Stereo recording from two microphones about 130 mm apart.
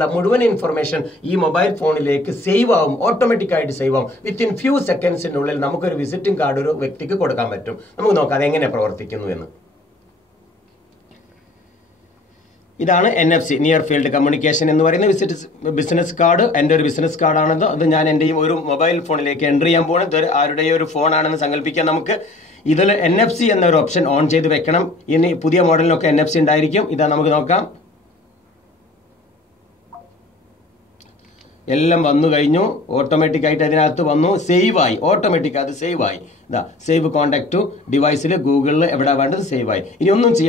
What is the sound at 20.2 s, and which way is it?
A man's voice, 65° left (ahead or behind).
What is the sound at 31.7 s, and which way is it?
A man's voice, 65° left (ahead or behind).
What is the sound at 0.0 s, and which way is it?
A man's voice, 15° left (ahead or behind).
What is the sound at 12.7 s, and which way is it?
Speech, 75° left (ahead or behind).